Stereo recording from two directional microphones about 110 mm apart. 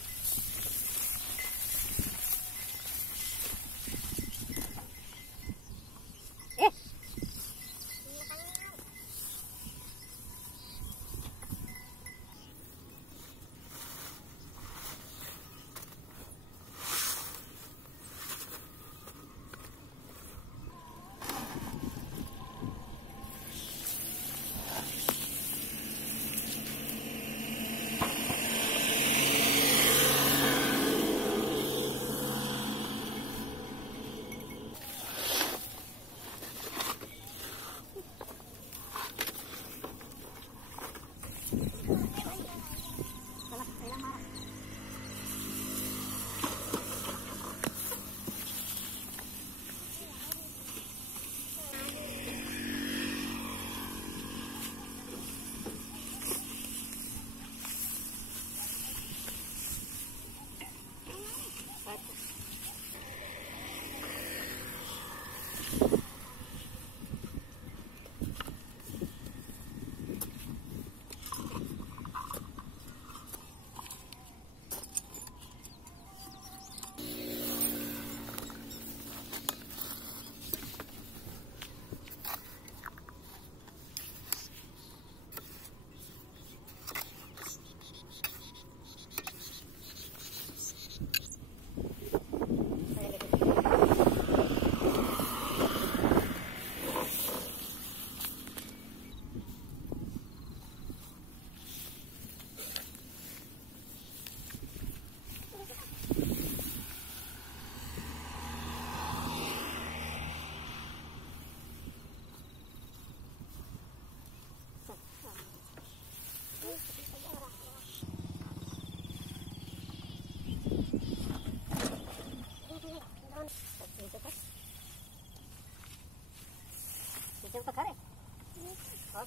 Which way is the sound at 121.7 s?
10° right (ahead or behind).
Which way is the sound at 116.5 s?
5° right (ahead or behind).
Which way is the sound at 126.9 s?
20° right (ahead or behind).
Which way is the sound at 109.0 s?
60° right (ahead or behind).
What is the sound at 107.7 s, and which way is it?
Vehicle, centre (ahead or behind).